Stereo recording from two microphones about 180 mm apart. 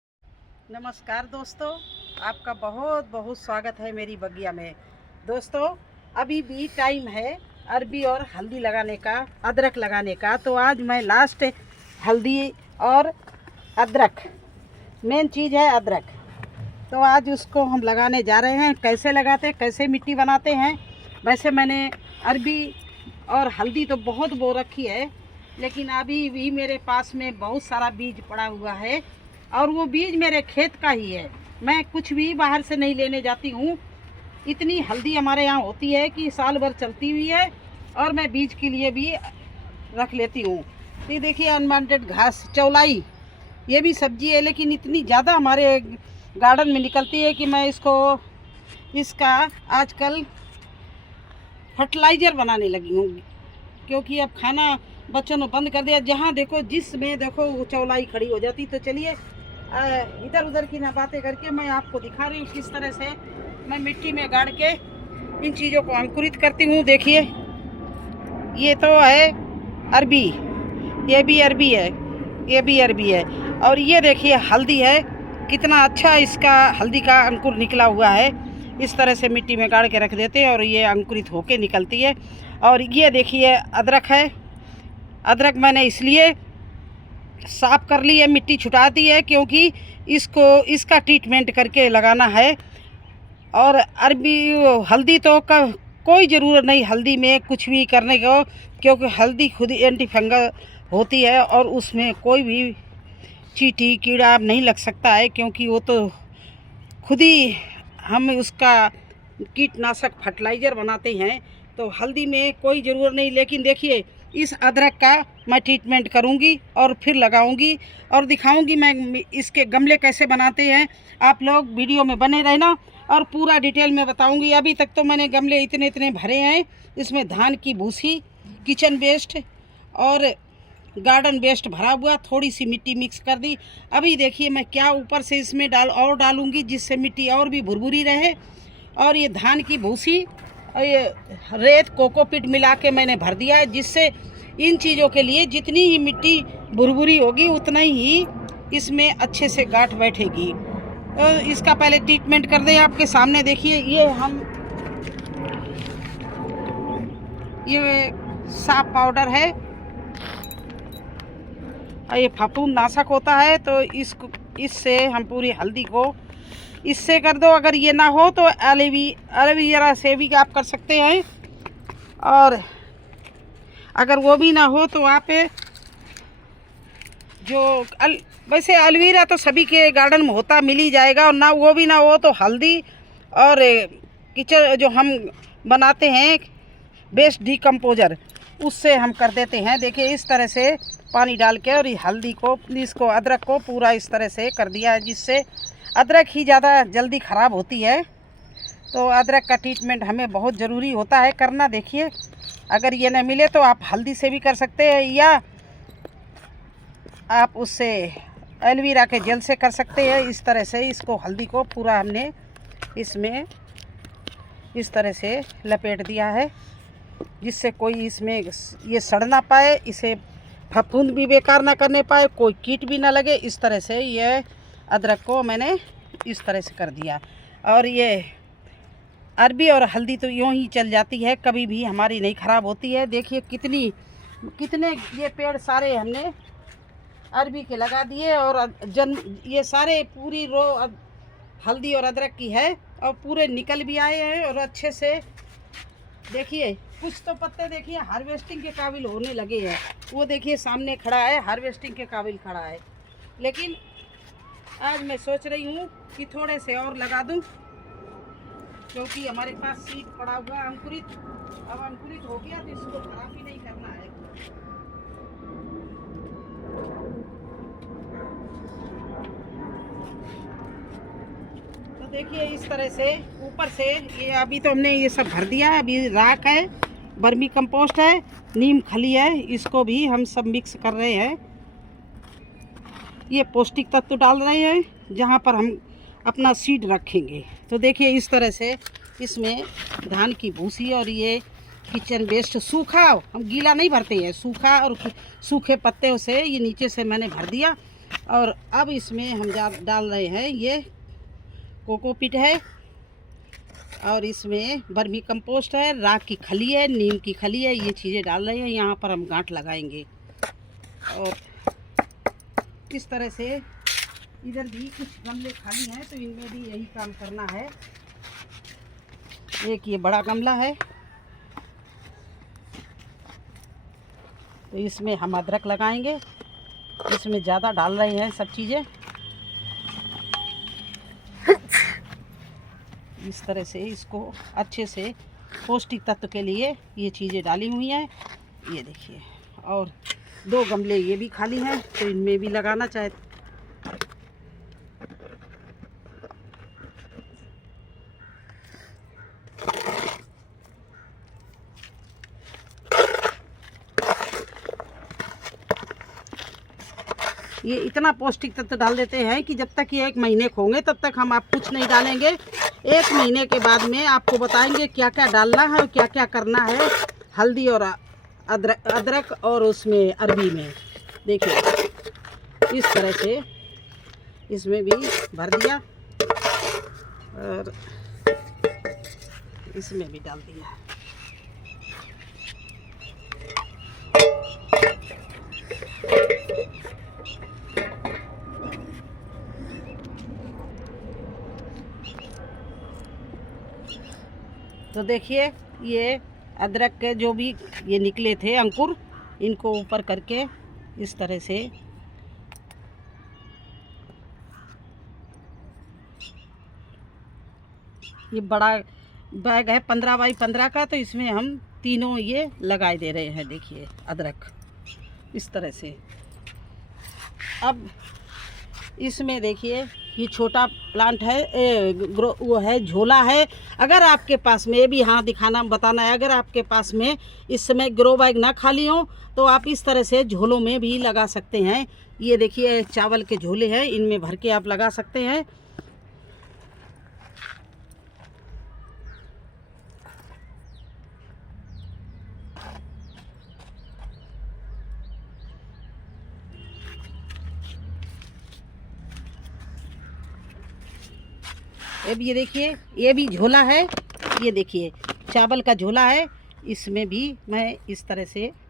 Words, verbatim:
नमस्कार दोस्तों, आपका बहुत बहुत स्वागत है मेरी बगिया में। दोस्तों अभी भी टाइम है अरबी और हल्दी लगाने का, अदरक लगाने का। तो आज मैं लास्ट हल्दी और अदरक, मेन चीज़ है अदरक, तो आज उसको हम लगाने जा रहे हैं। कैसे लगाते हैं, कैसे मिट्टी बनाते हैं। वैसे मैंने अरबी और हल्दी तो बहुत बो रखी है, लेकिन अभी भी मेरे पास में बहुत सारा बीज पड़ा हुआ है और वो बीज मेरे खेत का ही है। मैं कुछ भी बाहर से नहीं लेने जाती हूँ। इतनी हल्दी हमारे यहाँ होती है कि साल भर चलती हुई है और मैं बीज के लिए भी रख लेती हूँ। ये देखिए अनवांटेड घास, चौलाई, ये भी सब्जी है, लेकिन इतनी ज़्यादा हमारे गार्डन में निकलती है कि मैं इसको इसका आजकल फर्टिलाइज़र बनाने लगी हूँ, क्योंकि अब खाना बच्चों ने बंद कर दिया। जहाँ देखो जिसमें देखो वो चौलाई खड़ी हो जाती। तो चलिए इधर उधर की ना बातें करके मैं आपको दिखा रही हूँ किस तरह से मैं मिट्टी में गाड़ के इन चीज़ों को अंकुरित करती हूँ। देखिए ये तो है अरबी, ये भी अरबी है, ये भी अरबी है, और ये देखिए हल्दी है। कितना अच्छा इसका हल्दी का अंकुर निकला हुआ है। इस तरह से मिट्टी में गाड़ के रख देते हैं और ये अंकुरित होके निकलती है। और ये देखिए अदरक है। अदरक मैंने इसलिए साफ़ कर ली है, मिट्टी छुटा दी है, क्योंकि इसको इसका ट्रीटमेंट करके लगाना है। और अरबी हल्दी तो का कोई ज़रूरत नहीं हल्दी में कुछ भी करने को, क्योंकि हल्दी खुद एंटी फंगल होती है और उसमें कोई भी चींटी कीड़ा नहीं लग सकता है, क्योंकि वो तो खुद ही हम उसका कीटनाशक फर्टिलाइज़र बनाते हैं। तो हल्दी में कोई ज़रूरत नहीं। लेकिन देखिए इस अदरक का मैं ट्रीटमेंट करूंगी और फिर लगाऊंगी और दिखाऊंगी मैं इसके गमले कैसे बनाते हैं। आप लोग वीडियो में बने रहना और पूरा डिटेल में बताऊंगी। अभी तक तो मैंने गमले इतने इतने भरे हैं। इसमें धान की भूसी, किचन वेस्ट और गार्डन वेस्ट भरा हुआ, थोड़ी सी मिट्टी मिक्स कर दी। अभी देखिए मैं क्या ऊपर से इसमें डाल और डालूंगी, जिससे मिट्टी और भी भुरभुरी रहे। और ये धान की भूसी और ये रेत कोकोपीट मिला के मैंने भर दिया है, जिससे इन चीज़ों के लिए जितनी ही मिट्टी भुरभुरी होगी उतना ही इसमें अच्छे से गांठ बैठेगी। तो इसका पहले ट्रीटमेंट कर दें आपके सामने। देखिए ये हम ये साफ पाउडर है, ये फफूंद नाशक होता है। तो इसको इससे हम पूरी हल्दी को इससे कर दो। अगर ये ना हो तो एलोवी एलोवेरा से भी आप कर सकते हैं, और अगर वो भी ना हो तो आप जो अल, वैसे एलोवेरा तो सभी के गार्डन में होता मिल ही जाएगा। और ना वो भी ना हो तो हल्दी और किचन जो हम बनाते हैं बेस्ट डिकम्पोजर, उससे हम कर देते हैं। देखिए इस तरह से पानी डाल के और ये हल्दी को, इसको अदरक को पूरा इस तरह से कर दिया है, जिससे अदरक ही ज़्यादा जल्दी ख़राब होती है। तो अदरक का ट्रीटमेंट हमें बहुत ज़रूरी होता है करना। देखिए अगर ये न मिले तो आप हल्दी से भी कर सकते हैं, या आप उससे एलोवेरा के जेल से कर सकते हैं। इस तरह से इसको हल्दी को पूरा हमने इसमें इस तरह से लपेट दिया है, जिससे कोई इसमें ये सड़ ना पाए, इसे फफूंद भी बेकार ना करने पाए, कोई कीट भी ना लगे। इस तरह से ये अदरक को मैंने इस तरह से कर दिया। और ये अरबी और हल्दी तो यूँ ही चल जाती है, कभी भी हमारी नहीं ख़राब होती है। देखिए कितनी कितने ये पेड़ सारे हमने अरबी के लगा दिए और जन ये सारे पूरी रो हल्दी और अदरक की है और पूरे निकल भी आए हैं और अच्छे से देखिए कुछ तो पत्ते देखिए हार्वेस्टिंग के काबिल होने लगे हैं। वो देखिए सामने खड़ा है, हार्वेस्टिंग के काबिल खड़ा है। लेकिन आज मैं सोच रही हूँ कि थोड़े से और लगा दूँ, क्योंकि हमारे पास सीड पड़ा हुआ है अंकुरित। अब अंकुरित हो गया तो इसको खराब ही नहीं करना है। तो देखिए इस तरह से ऊपर से ये अभी तो हमने ये सब भर दिया है। अभी राख है, वर्मी कंपोस्ट है, नीम खली है, इसको भी हम सब मिक्स कर रहे हैं। ये पौष्टिक तत्व डाल रहे हैं जहाँ पर हम अपना सीड रखेंगे। तो देखिए इस तरह से इसमें धान की भूसी और ये किचन वेस्ट सूखा, हम गीला नहीं भरते हैं, सूखा और सूखे पत्ते से ये नीचे से मैंने भर दिया। और अब इसमें हम डाल रहे हैं ये कोकोपीट है और इसमें वर्मी कंपोस्ट है, राख की खली है, नीम की खली है, ये चीज़ें डाल रहे हैं। यहाँ पर हम गांठ लगाएंगे और इस तरह से इधर भी कुछ गमले खाली हैं तो इनमें भी यही काम करना है। एक ये बड़ा गमला है तो इसमें हम अदरक लगाएंगे। इसमें ज़्यादा डाल रहे हैं सब चीज़ें। इस तरह से इसको अच्छे से पौष्टिक तत्व के लिए ये चीज़ें डाली हुई हैं, ये देखिए। और दो गमले ये भी खाली हैं तो इनमें भी लगाना चाहे। ये इतना पौष्टिक तत्व डाल देते हैं कि जब तक ये एक महीने को होंगे तब तक हम आप कुछ नहीं डालेंगे। एक महीने के बाद में आपको बताएंगे क्या क्या डालना है और क्या क्या करना है हल्दी और अदरक अदरक और उसमें अरबी में। देखिए इस तरह से इसमें भी भर दिया और इसमें भी डाल दिया। तो देखिए ये अदरक के जो भी ये निकले थे अंकुर, इनको ऊपर करके इस तरह से ये बड़ा बैग है पंद्रह बाई पंद्रह का, तो इसमें हम तीनों ये लगाए दे रहे हैं। देखिए अदरक इस तरह से। अब इसमें देखिए ये छोटा प्लांट है, ए, ग्रो वो है झोला है। अगर आपके पास में, ये भी हाँ दिखाना बताना है, अगर आपके पास में इस समय ग्रो बैग ना खाली हो तो आप इस तरह से झोलों में भी लगा सकते हैं। ये देखिए चावल के झोले हैं, इनमें भर के आप लगा सकते हैं। अब ये देखिए ये भी झोला है, ये देखिए चावल का झोला है, इसमें भी मैं इस तरह से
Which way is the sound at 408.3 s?
25° right (ahead or behind).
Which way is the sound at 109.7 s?
35° right (ahead or behind).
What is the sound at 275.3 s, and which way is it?
Speech, 65° right (ahead or behind).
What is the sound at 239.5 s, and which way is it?
Speech, 40° left (ahead or behind).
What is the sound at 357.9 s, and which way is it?
Speech, 10° left (ahead or behind).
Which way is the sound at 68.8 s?
45° right (ahead or behind).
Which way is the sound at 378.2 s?
65° left (ahead or behind).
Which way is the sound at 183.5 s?
55° right (ahead or behind).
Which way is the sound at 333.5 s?
40° right (ahead or behind).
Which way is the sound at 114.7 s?
75° right (ahead or behind).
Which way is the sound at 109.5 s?
55° right (ahead or behind).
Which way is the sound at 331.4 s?
15° right (ahead or behind).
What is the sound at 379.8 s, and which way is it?
Speech, 20° left (ahead or behind).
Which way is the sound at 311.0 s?
30° right (ahead or behind).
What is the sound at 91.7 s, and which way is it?
Speech, 45° right (ahead or behind).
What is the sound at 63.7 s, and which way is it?
A woman's voice, 65° right (ahead or behind).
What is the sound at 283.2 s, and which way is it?
Speech, 45° right (ahead or behind).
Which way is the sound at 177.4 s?
55° right (ahead or behind).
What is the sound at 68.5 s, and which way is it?
Speech, 45° right (ahead or behind).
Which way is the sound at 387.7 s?
80° right.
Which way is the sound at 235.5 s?
25° left (ahead or behind).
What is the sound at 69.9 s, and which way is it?
A woman's voice, 50° right (ahead or behind).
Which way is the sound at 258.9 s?
50° right (ahead or behind).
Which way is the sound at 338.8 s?
40° right (ahead or behind).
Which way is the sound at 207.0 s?
10° right (ahead or behind).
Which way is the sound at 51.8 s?
35° left (ahead or behind).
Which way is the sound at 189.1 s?
15° right (ahead or behind).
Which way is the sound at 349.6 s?
35° left (ahead or behind).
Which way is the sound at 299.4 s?
65° right (ahead or behind).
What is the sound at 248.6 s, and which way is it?
Speech, 50° left (ahead or behind).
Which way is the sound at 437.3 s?
5° left (ahead or behind).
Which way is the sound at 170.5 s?
45° right (ahead or behind).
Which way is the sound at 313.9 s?
35° right (ahead or behind).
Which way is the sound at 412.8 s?
35° right (ahead or behind).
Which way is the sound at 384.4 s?
35° right (ahead or behind).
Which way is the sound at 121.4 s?
40° right (ahead or behind).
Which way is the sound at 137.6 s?
65° right (ahead or behind).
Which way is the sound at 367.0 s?
20° left (ahead or behind).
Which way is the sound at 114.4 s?
75° right (ahead or behind).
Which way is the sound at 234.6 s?
40° right (ahead or behind).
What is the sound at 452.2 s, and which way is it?
Speech, 55° right (ahead or behind).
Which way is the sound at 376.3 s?
20° left (ahead or behind).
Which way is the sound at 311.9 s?
65° right (ahead or behind).